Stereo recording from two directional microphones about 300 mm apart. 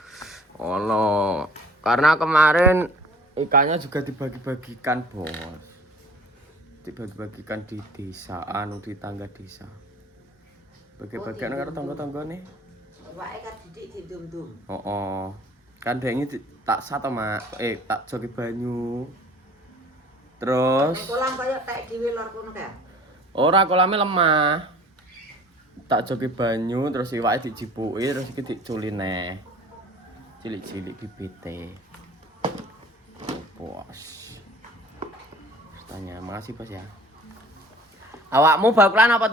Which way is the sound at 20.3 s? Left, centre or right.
Centre.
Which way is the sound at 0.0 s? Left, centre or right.
Centre.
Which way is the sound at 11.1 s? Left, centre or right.
Centre.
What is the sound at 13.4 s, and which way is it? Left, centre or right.
A woman's voice, centre.